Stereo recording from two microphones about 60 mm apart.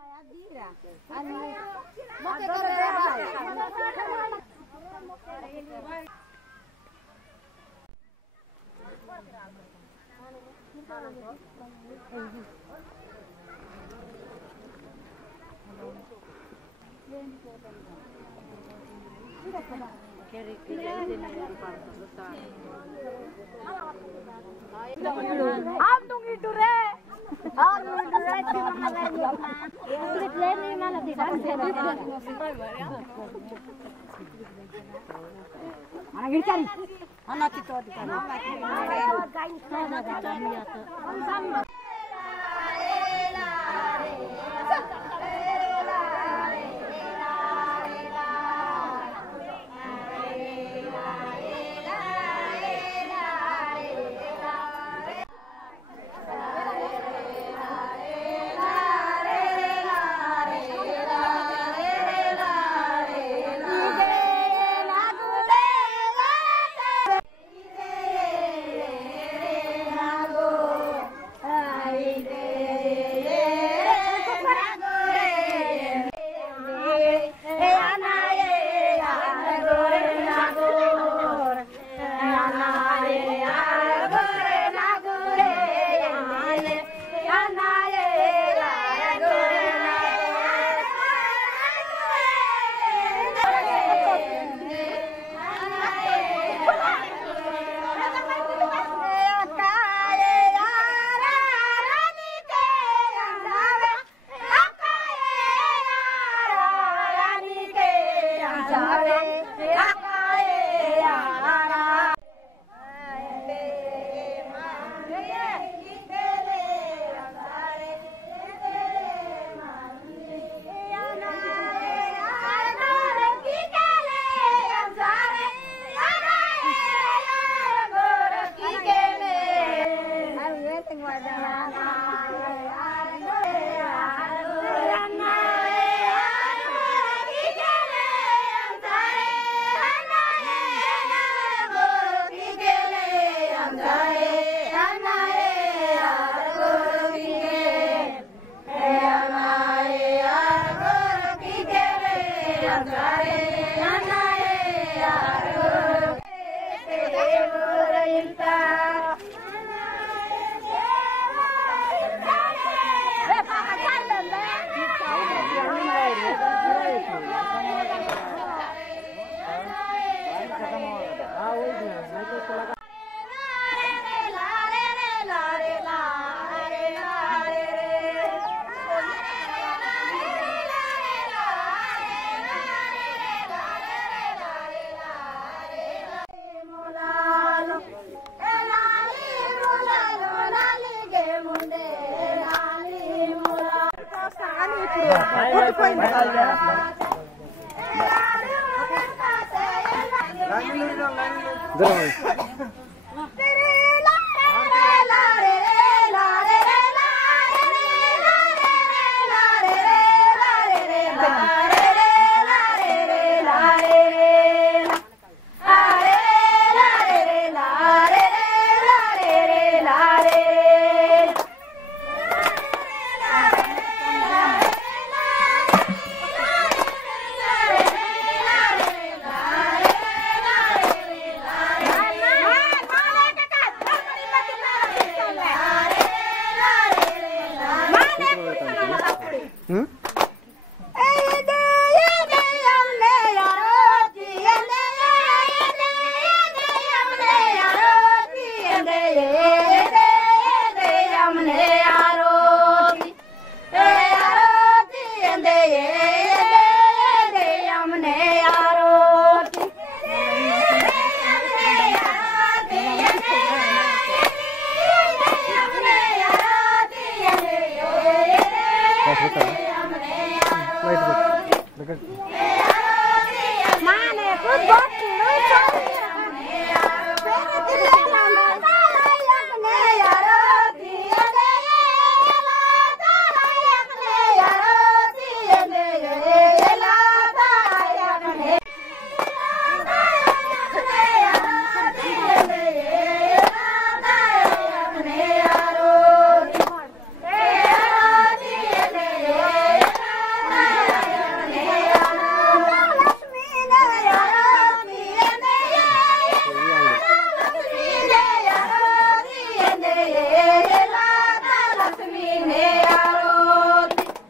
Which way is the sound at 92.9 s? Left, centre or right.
Right.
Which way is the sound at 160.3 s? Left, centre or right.
Right.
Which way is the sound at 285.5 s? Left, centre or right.
Right.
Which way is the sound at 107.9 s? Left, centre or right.
Right.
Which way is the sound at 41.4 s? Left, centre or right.
Right.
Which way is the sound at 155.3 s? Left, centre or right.
Right.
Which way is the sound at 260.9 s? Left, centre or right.
Right.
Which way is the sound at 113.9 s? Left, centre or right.
Centre.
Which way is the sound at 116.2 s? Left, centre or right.
Right.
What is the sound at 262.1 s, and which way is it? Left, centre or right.
Child singing, right.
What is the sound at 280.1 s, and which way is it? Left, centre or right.
Singing, right.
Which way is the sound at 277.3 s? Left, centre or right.
Right.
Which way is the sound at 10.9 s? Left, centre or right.
Left.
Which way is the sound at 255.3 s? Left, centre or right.
Centre.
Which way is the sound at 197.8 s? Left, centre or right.
Right.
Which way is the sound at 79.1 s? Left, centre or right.
Centre.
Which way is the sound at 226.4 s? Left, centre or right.
Centre.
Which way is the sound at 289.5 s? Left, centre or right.
Right.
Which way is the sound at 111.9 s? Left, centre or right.
Right.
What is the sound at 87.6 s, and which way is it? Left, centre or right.
Cat, centre.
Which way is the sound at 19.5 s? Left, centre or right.
Centre.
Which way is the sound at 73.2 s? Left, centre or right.
Centre.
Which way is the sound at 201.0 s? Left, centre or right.
Centre.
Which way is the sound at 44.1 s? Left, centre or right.
Centre.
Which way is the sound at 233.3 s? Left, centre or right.
Left.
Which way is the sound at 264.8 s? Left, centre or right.
Right.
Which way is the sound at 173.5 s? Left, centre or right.
Centre.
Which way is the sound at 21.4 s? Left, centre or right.
Centre.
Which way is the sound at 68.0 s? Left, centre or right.
Centre.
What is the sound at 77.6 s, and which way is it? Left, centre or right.
Child singing, centre.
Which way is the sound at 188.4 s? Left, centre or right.
Right.